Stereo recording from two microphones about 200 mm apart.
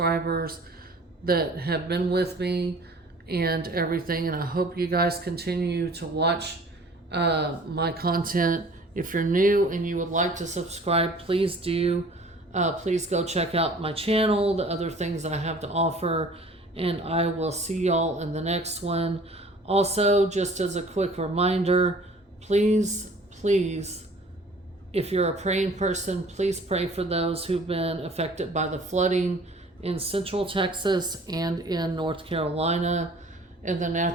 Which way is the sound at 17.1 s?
30° right (ahead or behind).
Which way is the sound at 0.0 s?
50° right (ahead or behind).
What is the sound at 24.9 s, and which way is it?
Speech, 30° right (ahead or behind).